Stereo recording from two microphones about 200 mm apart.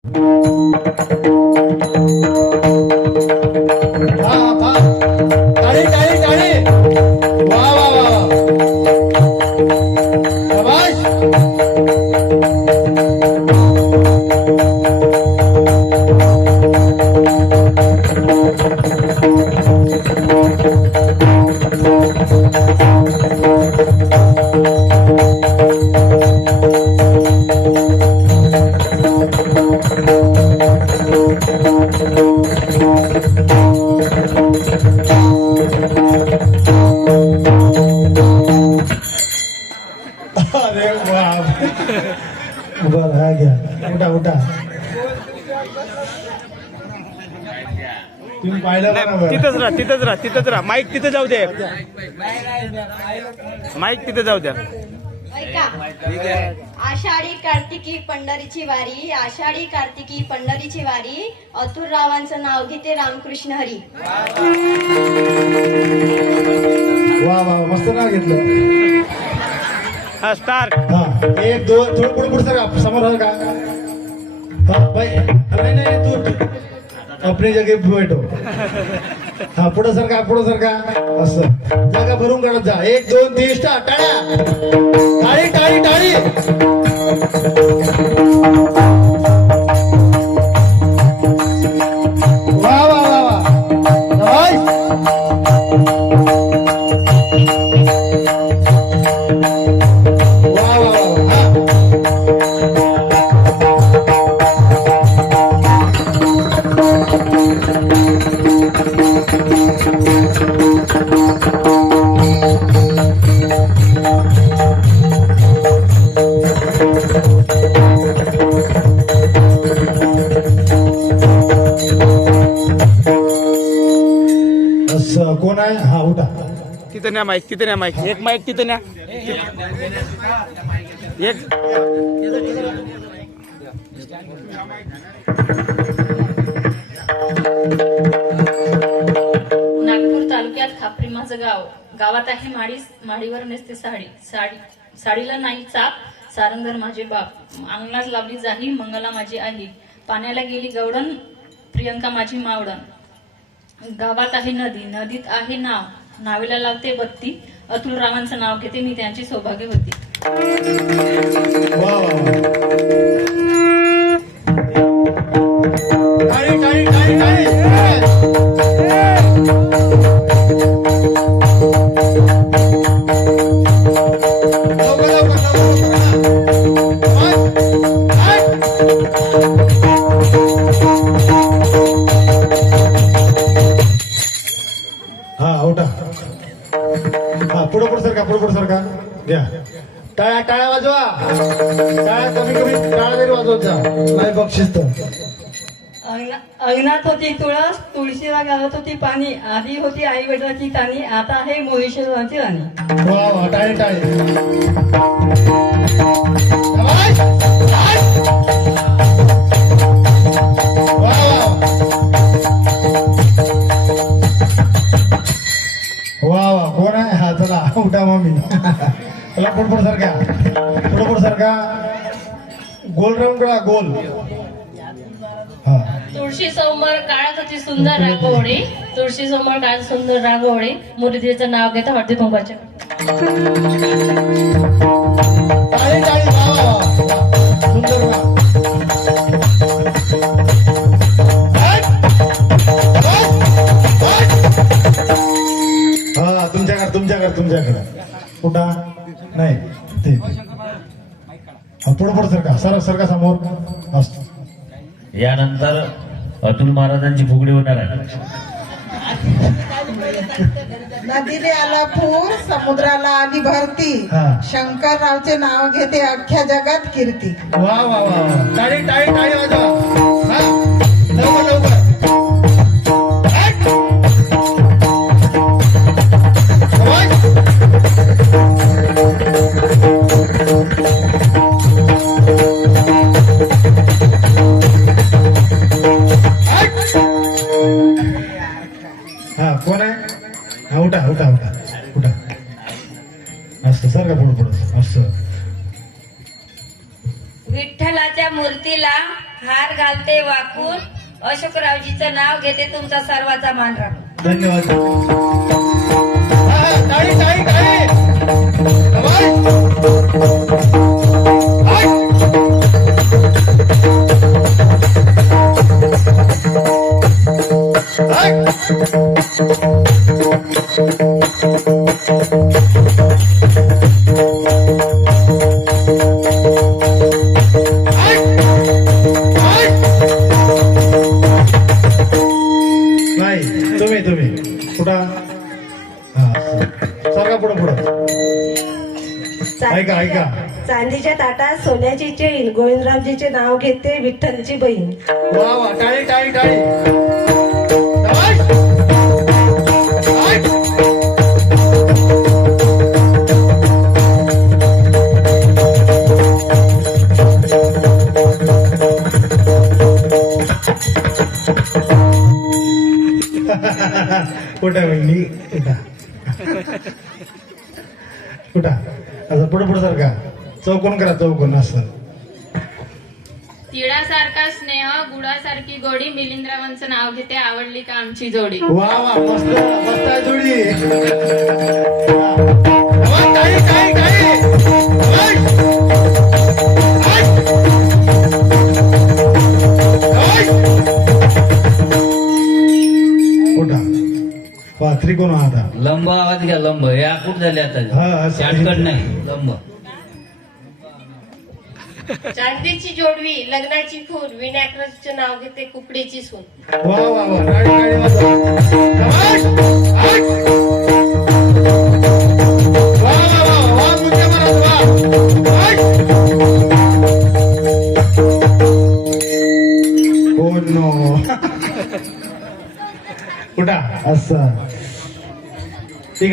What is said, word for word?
टाळी टाळी टाळी वा वा वा शाबाश उभा राहा घ्या उठा उठा तुम्ही पाहिलं तिथंच राहा तिथंच राहा तिथंच राहा माईक तिथं जाऊ दे माईक तिथं जाऊ द्या आषाढी कार्तिकी पंढरीची वारी आषाढी कार्तिकी पंढरीची वारी अतुलरावांचं नाव घेते रामकृष्ण हरी वा वा मस्त नाव घेतलं हा स्टार्ट हा एक दोन थोडं पुढे पुढे सर समोर का हा भाई नाही नाही तू अपनी जगह बैठो हा पुढे सर का पुढे सर का असं जागा भरून काढत जा एक दोन तीन स्टार्ट टाळ्या टाळी टाळी टाळी वा वा वा वा कोण आहे हा उठा तिथं न्या माईक तिथं न्या माईक एक माईक तिथं न्या एक नागपूर तालुक्यात खापरी माझं गाव गावात आहे माडी माडीवर नेसते साडी साडी साडीला नाही चाप सारंगर माझे बाप अंगणात लावली जाही मंगला माझी आई पाण्याला गेली गवडण प्रियंका माझी मावडण गावात आहे नदी नदीत आहे नाव नावेला लावते बत्ती अतुलरावांचं नाव घेते मी त्यांची सौभाग्य होती पुढे पुढे सरका पुढे पुढे सरका घ्या टाळ्या टाळ्या वाजवा टाळ्या कमी कमी टाळ्या तरी वाजवत जा नाही बक्षीस तर अंगणात होती तुळस तुळशीला घालत होती पाणी आधी होती आई वडिलांची ताणी आता आहे मोहेश्वरांची राणी वा वा टाळी टाळी वा वा कोण आहे हा चला उठा मम्मी चला पुढे पुढे सारखा पुढे पुढे सारखा गोल राऊंड करा गोल तुळशी समोर काळात होती सुंदर रांगोळी, तुळशी समोर काळात सुंदर रांगोळी, मुरुदेचं नाव घेतं हळदी कुंकवाच्या. हा तुमच्याकडे तुमच्याकडे तुमच्याकडे कुठं नाही ते थोडं पुढं सरका सर सरका समोर असतो. यानंतर अतुल महाराजांची फुगडी होणार आहे. नदीने आला पूर, समुद्राला आली भरती, शंकररावचे नाव घेते अख्ख्या जगात कीर्ती. वा वा वा टाळी टाळी टाळी वाजवा. लवकर लवकर कोण आहे? उठा उठा उठा उठा असं सर का पुढं पुढं असं. विठ्ठलाच्या मूर्तीला हार घालते वाकून, अशोकरावजीचं नाव घेते तुमचा सर्वांचा मान राखून. धन्यवाद. टाळी टाळी टाळी. तुम्ही तुम्ही कुठं सारखा पुढं पुढं ऐका ऐका. चांदीच्या ताटात सोन्याची चेन, गोविंदरावजीचे नाव घेते विठ्ठलची बहीण. वा वा टाळी टाळी टाळी. कुठं बहिणी कुठा कुठा असं पुढे पुढे सारखा चौकोन करा चौकोन असं. तिळासारखा स्नेह, गुळासारखी गोडी, मिलिंदरावांचं नाव घेते आवडली का आमची जोडी. वा वा मस्त मस्त जोडी. काही काही काही त्रिकोण आता लंब आवाज घ्या. लंब हे आकूट झाले आता, शॉर्टकट नाही लंब. चांदीची जोडवी, लग्नाची फूल, विनायकराजचं नाव घेते कुकडीची सून. वा वा वा कुठा असं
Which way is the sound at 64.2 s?
55° left (ahead or behind).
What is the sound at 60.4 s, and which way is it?
A woman's voice, 25° left (ahead or behind).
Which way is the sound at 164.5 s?
35° left (ahead or behind).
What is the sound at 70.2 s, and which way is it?
Speech, 5° right (ahead or behind).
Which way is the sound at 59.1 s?
45° left (ahead or behind).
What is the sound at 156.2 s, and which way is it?
A woman's voice, 35° left (ahead or behind).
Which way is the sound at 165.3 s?
30° left (ahead or behind).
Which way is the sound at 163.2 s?
55° left (ahead or behind).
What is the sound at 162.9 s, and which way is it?
A woman's voice, 40° left (ahead or behind).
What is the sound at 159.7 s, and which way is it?
Speech, 60° left (ahead or behind).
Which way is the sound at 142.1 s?
35° left (ahead or behind).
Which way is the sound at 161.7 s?
60° left (ahead or behind).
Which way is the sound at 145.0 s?
35° left (ahead or behind).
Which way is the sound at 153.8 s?
35° left (ahead or behind).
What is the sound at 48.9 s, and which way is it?
A man's voice, 10° left (ahead or behind).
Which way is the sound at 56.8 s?
20° left (ahead or behind).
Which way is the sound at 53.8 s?
10° left (ahead or behind).